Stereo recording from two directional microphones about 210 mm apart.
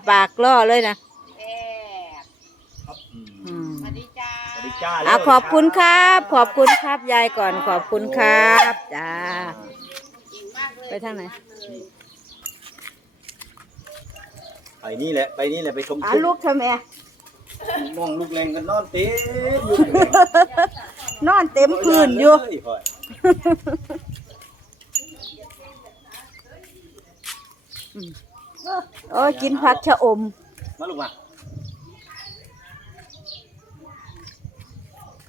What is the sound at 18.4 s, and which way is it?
Cutlery, 20° right (ahead or behind).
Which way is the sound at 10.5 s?
20° left (ahead or behind).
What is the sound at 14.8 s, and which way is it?
Speech, 15° right (ahead or behind).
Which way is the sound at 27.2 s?
Centre (ahead or behind).